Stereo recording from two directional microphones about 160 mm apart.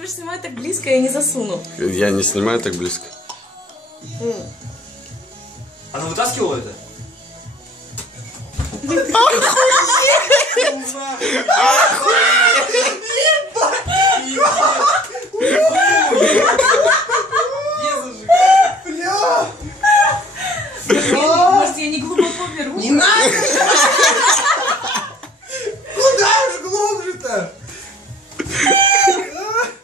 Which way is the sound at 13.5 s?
25° right (ahead or behind).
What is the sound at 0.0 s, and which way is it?
A woman's voice, centre (ahead or behind).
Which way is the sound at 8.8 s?
10° left (ahead or behind).